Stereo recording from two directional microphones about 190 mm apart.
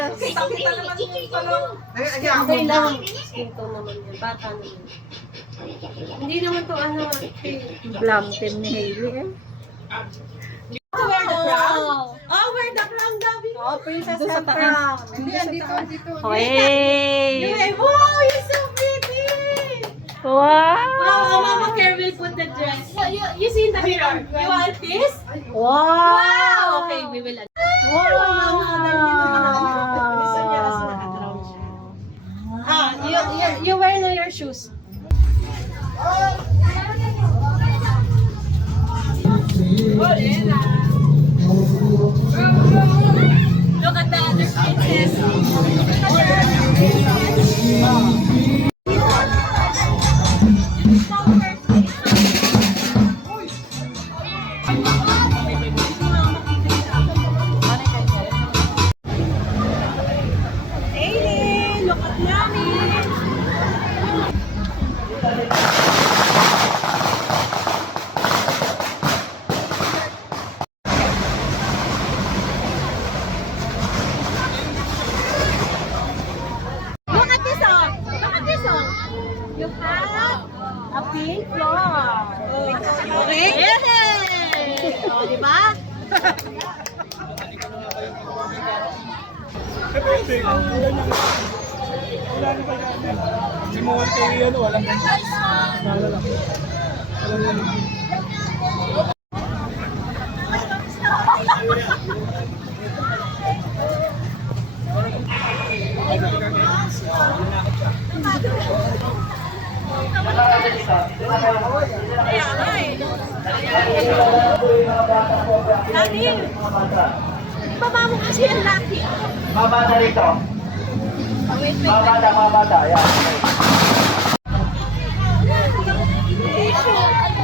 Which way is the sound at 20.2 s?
5° left (ahead or behind).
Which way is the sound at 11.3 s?
20° left (ahead or behind).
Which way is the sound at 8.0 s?
10° right (ahead or behind).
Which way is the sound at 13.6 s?
20° left (ahead or behind).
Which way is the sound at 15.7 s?
Centre (ahead or behind).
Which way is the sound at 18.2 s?
65° left (ahead or behind).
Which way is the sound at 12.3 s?
50° left (ahead or behind).